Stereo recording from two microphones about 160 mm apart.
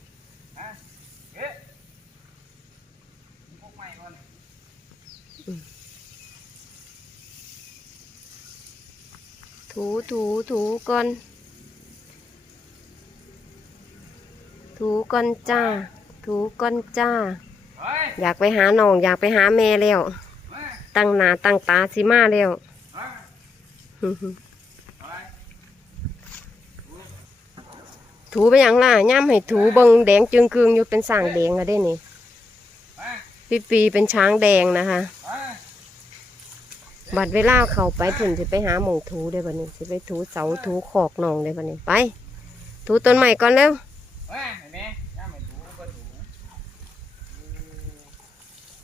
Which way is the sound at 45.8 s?
Centre (ahead or behind).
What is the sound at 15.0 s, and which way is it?
Speech, centre (ahead or behind).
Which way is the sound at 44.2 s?
Centre (ahead or behind).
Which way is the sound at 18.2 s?
Centre (ahead or behind).